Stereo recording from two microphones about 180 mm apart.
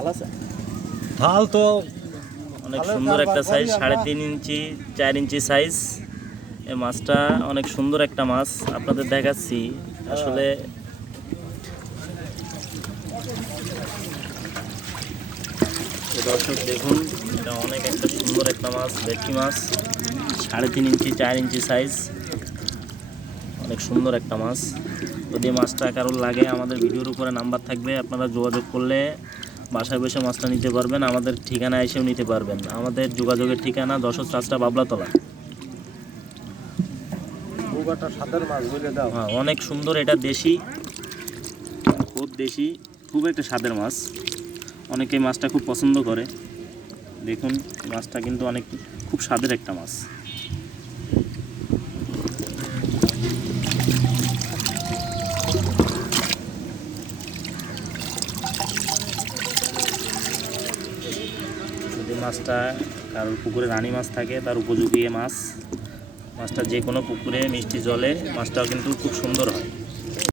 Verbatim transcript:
ঢাল তো অনেক সুন্দর একটা সাইজ, সাড়ে তিন ইঞ্চি চার ইঞ্চি সাইজ। এই মাছটা অনেক সুন্দর একটা মাছ, আপনাদের দেখাচ্ছি। আসলে দর্শক দেখুন, এটা অনেক একটা সুন্দর একটা মাছ, ভেটকি মাছ, সাড়ে তিন ইঞ্চি চার ইঞ্চি সাইজ, অনেক সুন্দর একটা মাছ। যদি মাছটা কারোর লাগে, আমাদের ভিডিওর উপরে নাম্বার থাকবে, আপনারা যোগাযোগ করলে বাসায় বসে মাছটা নিতে পারবেন। আমাদের ঠিকানা এসেও নিতে পারবেন। আমাদের যোগাযোগের ঠিকানা যশোর চাষটা বাবলাতলা। হ্যাঁ, অনেক সুন্দর, এটা দেশি, খুব দেশি, খুব একটা স্বাদের মাছ। অনেকে মাছটা খুব পছন্দ করে। দেখুন, মাছটা কিন্তু অনেক খুব স্বাদের একটা মাছ। যদি মাছটা কারোর পুকুরে রানী মাছ থাকে, তার উপযোগী মাছ। মাছটা যে কোনো পুকুরে মিষ্টি জলে মাছটাও কিন্তু খুব সুন্দর হয়।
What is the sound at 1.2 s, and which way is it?
Speech, 30° right (ahead or behind).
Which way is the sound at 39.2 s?
5° left (ahead or behind).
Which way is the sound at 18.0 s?
Centre (ahead or behind).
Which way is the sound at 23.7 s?
Centre (ahead or behind).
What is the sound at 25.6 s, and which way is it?
Speech, centre (ahead or behind).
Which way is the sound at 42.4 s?
Centre (ahead or behind).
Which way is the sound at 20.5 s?
5° left (ahead or behind).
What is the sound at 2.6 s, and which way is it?
Speech, centre (ahead or behind).